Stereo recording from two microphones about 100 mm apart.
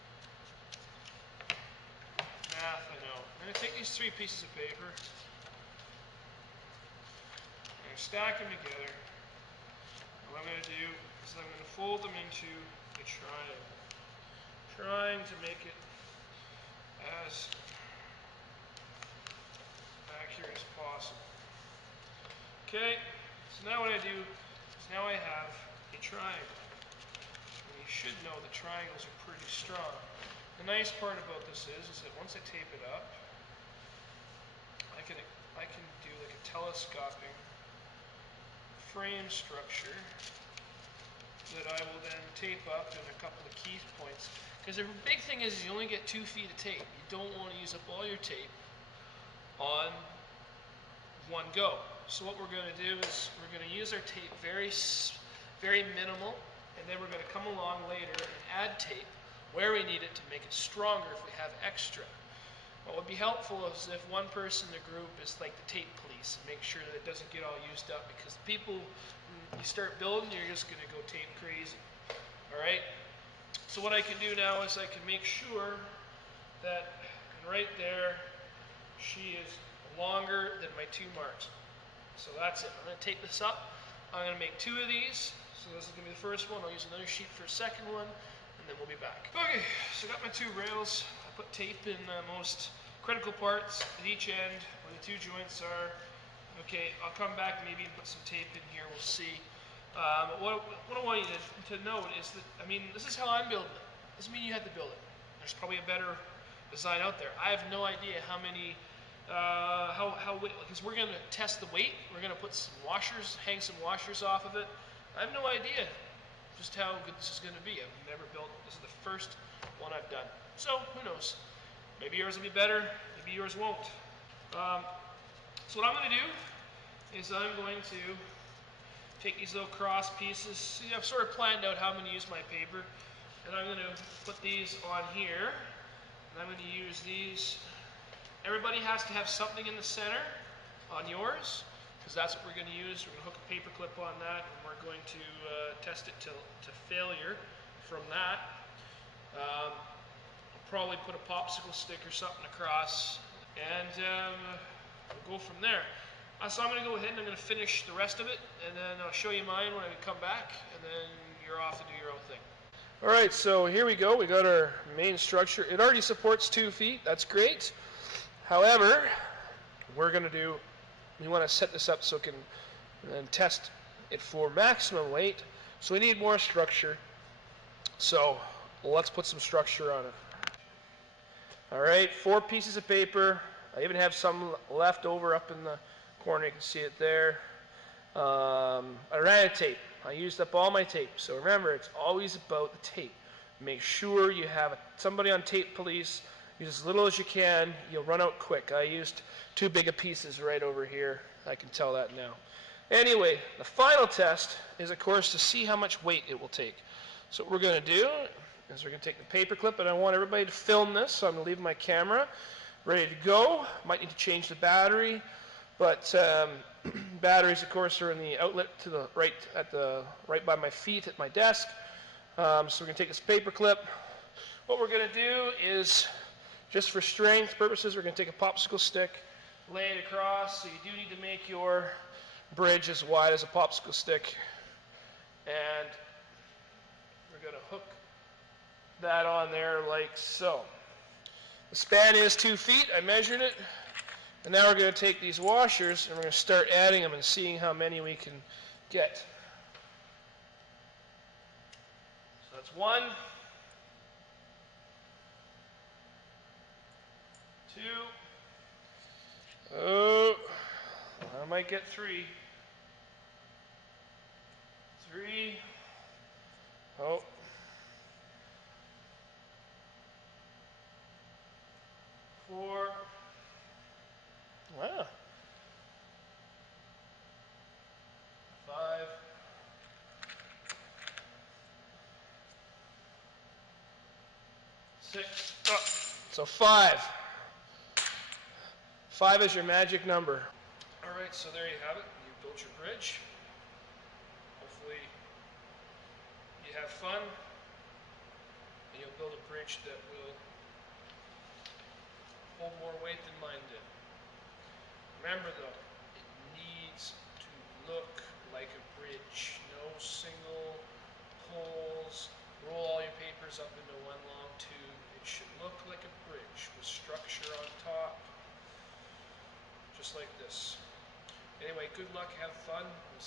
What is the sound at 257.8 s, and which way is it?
Speech, 5° right (ahead or behind).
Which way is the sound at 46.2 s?
5° left (ahead or behind).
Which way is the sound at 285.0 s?
5° right (ahead or behind).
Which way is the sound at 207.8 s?
45° right (ahead or behind).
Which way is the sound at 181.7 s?
30° right (ahead or behind).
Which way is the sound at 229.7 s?
10° right (ahead or behind).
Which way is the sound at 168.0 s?
40° right (ahead or behind).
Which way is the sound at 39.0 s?
10° left (ahead or behind).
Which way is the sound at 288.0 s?
20° right (ahead or behind).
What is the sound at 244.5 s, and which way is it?
A man's voice, 45° right (ahead or behind).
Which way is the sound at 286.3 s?
45° right (ahead or behind).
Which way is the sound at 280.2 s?
20° right (ahead or behind).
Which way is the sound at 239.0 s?
10° right (ahead or behind).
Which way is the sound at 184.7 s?
30° right (ahead or behind).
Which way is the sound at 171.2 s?
40° right (ahead or behind).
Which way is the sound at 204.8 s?
40° right (ahead or behind).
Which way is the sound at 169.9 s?
35° right (ahead or behind).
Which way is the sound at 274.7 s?
40° right (ahead or behind).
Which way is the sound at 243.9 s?
20° right (ahead or behind).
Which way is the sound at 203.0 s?
25° right (ahead or behind).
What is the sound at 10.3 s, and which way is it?
Speech, 10° left (ahead or behind).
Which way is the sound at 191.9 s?
20° right (ahead or behind).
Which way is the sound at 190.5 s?
15° right (ahead or behind).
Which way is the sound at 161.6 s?
10° left (ahead or behind).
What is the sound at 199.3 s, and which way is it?
A man's voice, 40° right (ahead or behind).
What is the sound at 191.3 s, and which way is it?
Speech, 40° right (ahead or behind).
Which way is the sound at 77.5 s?
15° left (ahead or behind).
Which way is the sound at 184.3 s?
20° right (ahead or behind).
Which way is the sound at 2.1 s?
Centre (ahead or behind).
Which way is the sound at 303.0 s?
Centre (ahead or behind).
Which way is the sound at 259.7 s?
55° right (ahead or behind).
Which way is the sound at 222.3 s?
30° right (ahead or behind).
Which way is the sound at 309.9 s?
Centre (ahead or behind).